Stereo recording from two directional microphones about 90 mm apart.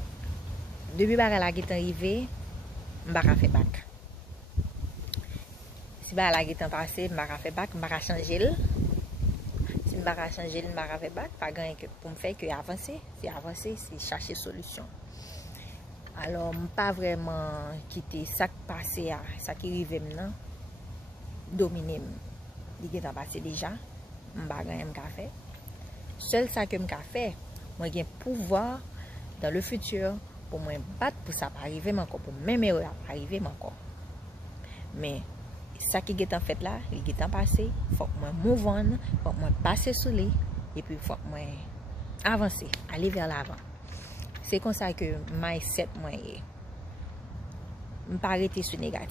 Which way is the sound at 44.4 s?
20° left (ahead or behind).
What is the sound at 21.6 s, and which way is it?
A woman's voice, 20° left (ahead or behind).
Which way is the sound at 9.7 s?
20° left (ahead or behind).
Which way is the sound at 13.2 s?
20° left (ahead or behind).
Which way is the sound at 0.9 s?
20° left (ahead or behind).